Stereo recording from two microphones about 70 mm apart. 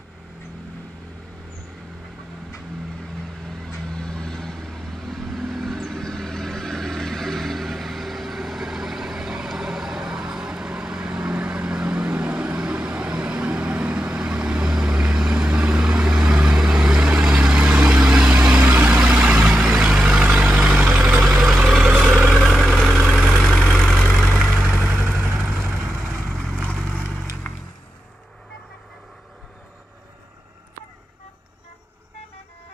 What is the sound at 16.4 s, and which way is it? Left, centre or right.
Vehicle, centre.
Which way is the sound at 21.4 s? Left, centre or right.
Centre.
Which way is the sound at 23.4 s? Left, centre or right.
Centre.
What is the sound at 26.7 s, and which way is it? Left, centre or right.
Vehicle, centre.